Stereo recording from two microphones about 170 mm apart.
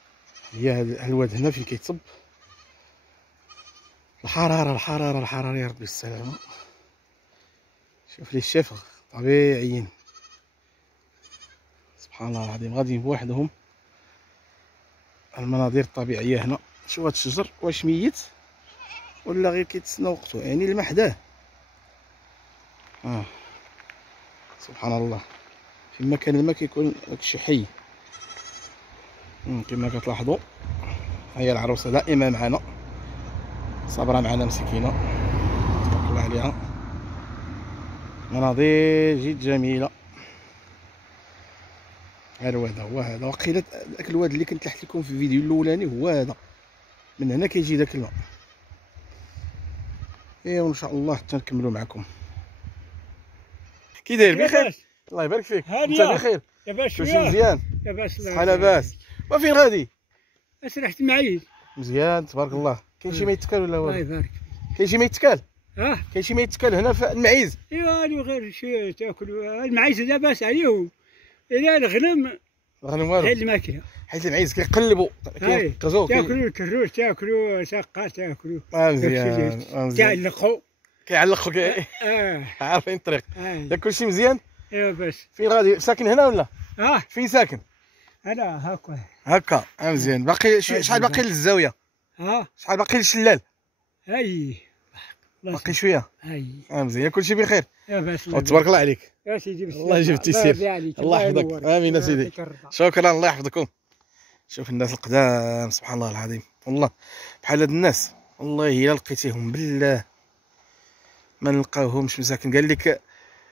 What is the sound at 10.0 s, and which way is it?
Goat, 80° right.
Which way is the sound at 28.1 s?
85° left.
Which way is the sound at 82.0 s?
60° left (ahead or behind).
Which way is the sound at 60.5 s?
65° left (ahead or behind).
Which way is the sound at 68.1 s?
65° left (ahead or behind).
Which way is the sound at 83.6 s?
15° left (ahead or behind).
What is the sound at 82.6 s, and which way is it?
Speech, 10° left (ahead or behind).